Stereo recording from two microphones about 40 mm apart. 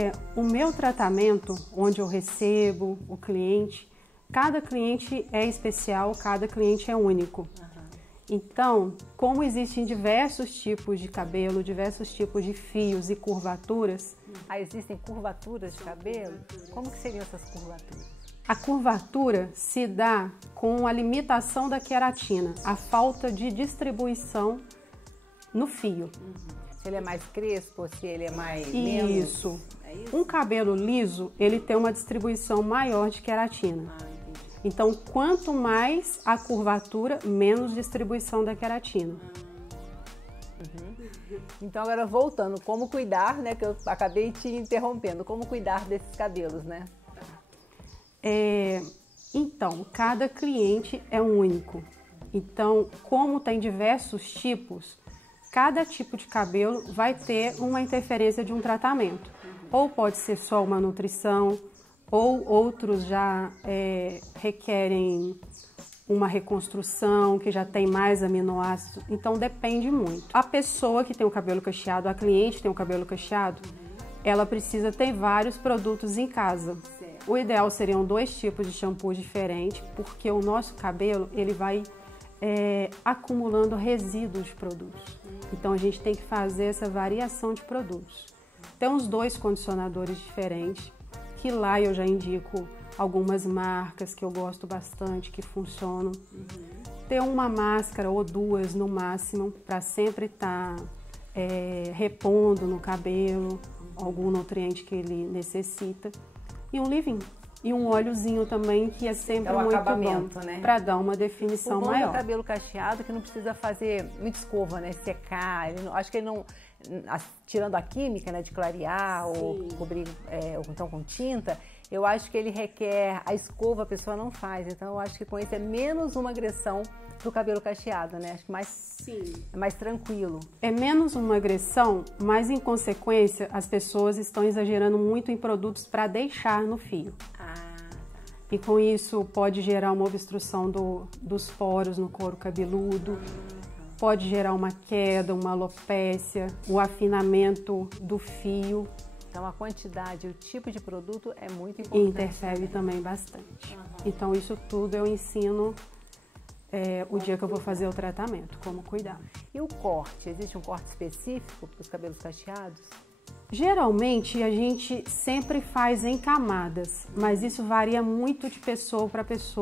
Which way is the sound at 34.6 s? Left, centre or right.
Left.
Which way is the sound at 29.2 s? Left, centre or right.
Left.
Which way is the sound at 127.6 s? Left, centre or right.
Right.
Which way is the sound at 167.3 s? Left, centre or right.
Left.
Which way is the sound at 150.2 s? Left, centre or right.
Right.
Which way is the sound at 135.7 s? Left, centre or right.
Left.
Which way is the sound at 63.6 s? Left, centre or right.
Left.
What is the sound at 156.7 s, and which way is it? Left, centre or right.
Speech, left.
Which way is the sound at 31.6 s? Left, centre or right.
Left.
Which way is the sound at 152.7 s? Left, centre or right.
Left.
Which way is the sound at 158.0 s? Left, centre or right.
Left.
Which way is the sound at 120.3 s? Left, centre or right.
Right.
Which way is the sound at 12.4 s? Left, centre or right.
Left.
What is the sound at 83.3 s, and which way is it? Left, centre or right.
Speech, left.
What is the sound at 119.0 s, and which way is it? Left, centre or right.
Speech, right.